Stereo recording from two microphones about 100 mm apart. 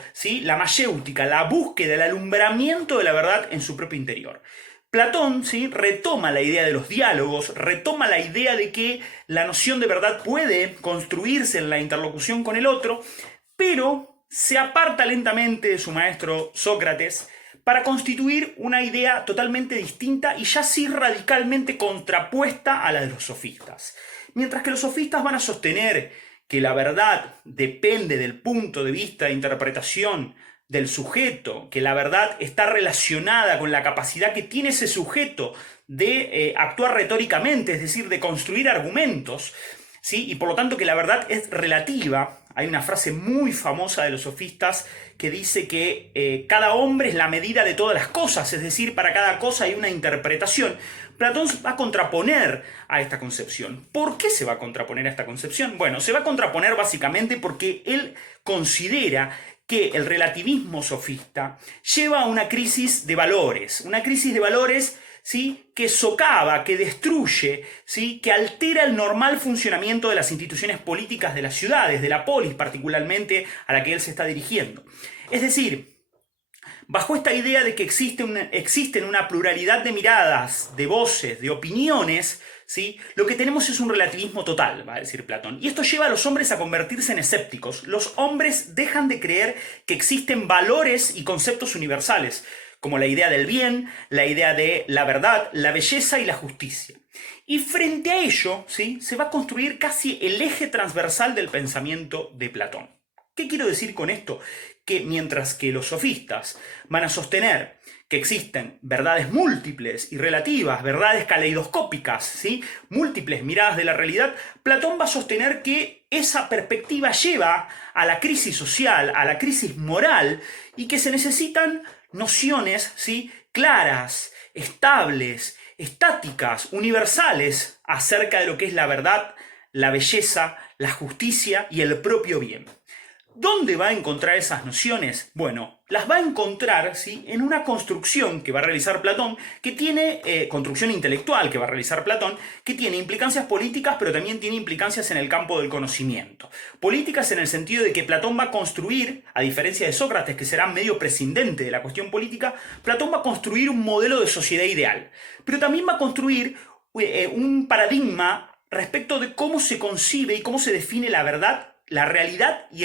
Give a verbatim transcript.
¿sí? La mayéutica, la búsqueda, el alumbramiento de la verdad en su propio interior. Platón, ¿sí? retoma la idea de los diálogos, retoma la idea de que la noción de verdad puede construirse en la interlocución con el otro, pero se aparta lentamente de su maestro Sócrates para constituir una idea totalmente distinta y ya sí radicalmente contrapuesta a la de los sofistas. Mientras que los sofistas van a sostener que la verdad depende del punto de vista de interpretación del sujeto, que la verdad está relacionada con la capacidad que tiene ese sujeto de eh, actuar retóricamente, es decir, de construir argumentos, ¿sí? Y por lo tanto que la verdad es relativa. Hay una frase muy famosa de los sofistas que dice que eh, cada hombre es la medida de todas las cosas, es decir, para cada cosa hay una interpretación. Platón va a contraponer a esta concepción. ¿Por qué se va a contraponer a esta concepción? Bueno, se va a contraponer básicamente porque él considera que el relativismo sofista lleva a una crisis de valores, una crisis de valores, ¿sí? que socava, que destruye, ¿sí? que altera el normal funcionamiento de las instituciones políticas de las ciudades, de la polis particularmente a la que él se está dirigiendo. Es decir, bajo esta idea de que existe una, existen una pluralidad de miradas, de voces, de opiniones, ¿sí? lo que tenemos es un relativismo total, va a decir Platón. Y esto lleva a los hombres a convertirse en escépticos. Los hombres dejan de creer que existen valores y conceptos universales, como la idea del bien, la idea de la verdad, la belleza y la justicia. Y frente a ello, ¿sí? se va a construir casi el eje transversal del pensamiento de Platón. ¿Qué quiero decir con esto? Que mientras que los sofistas van a sostener que existen verdades múltiples y relativas, verdades caleidoscópicas, ¿sí? múltiples miradas de la realidad, Platón va a sostener que esa perspectiva lleva a la crisis social, a la crisis moral, y que se necesitan nociones, ¿sí? claras, estables, estáticas, universales acerca de lo que es la verdad, la belleza, la justicia y el propio bien. ¿Dónde va a encontrar esas nociones? Bueno, las va a encontrar, ¿sí? en una construcción que va a realizar Platón, que tiene, eh, construcción intelectual que va a realizar Platón, que tiene implicancias políticas, pero también tiene implicancias en el campo del conocimiento. Políticas en el sentido de que Platón va a construir, a diferencia de Sócrates, que será medio prescindente de la cuestión política, Platón va a construir un modelo de sociedad ideal, pero también va a construir eh, un paradigma respecto de cómo se concibe y cómo se define la verdad, la realidad y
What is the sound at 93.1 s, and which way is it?
Speech, 50° left (ahead or behind).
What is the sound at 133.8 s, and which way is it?
Speech, 50° left (ahead or behind).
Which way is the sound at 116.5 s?
55° left (ahead or behind).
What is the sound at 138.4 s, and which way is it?
Speech, 45° left (ahead or behind).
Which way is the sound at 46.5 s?
50° left (ahead or behind).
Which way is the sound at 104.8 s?
50° left (ahead or behind).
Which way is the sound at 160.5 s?
50° left (ahead or behind).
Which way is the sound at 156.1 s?
55° left (ahead or behind).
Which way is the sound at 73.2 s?
55° left (ahead or behind).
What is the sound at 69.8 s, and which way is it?
Speech, 50° left (ahead or behind).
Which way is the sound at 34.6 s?
55° left (ahead or behind).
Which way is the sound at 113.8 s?
45° left (ahead or behind).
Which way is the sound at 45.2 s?
50° left (ahead or behind).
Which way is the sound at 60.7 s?
20° left (ahead or behind).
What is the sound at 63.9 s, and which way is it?
Speech, 40° left (ahead or behind).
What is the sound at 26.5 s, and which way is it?
Speech, 40° left (ahead or behind).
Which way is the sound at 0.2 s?
55° left (ahead or behind).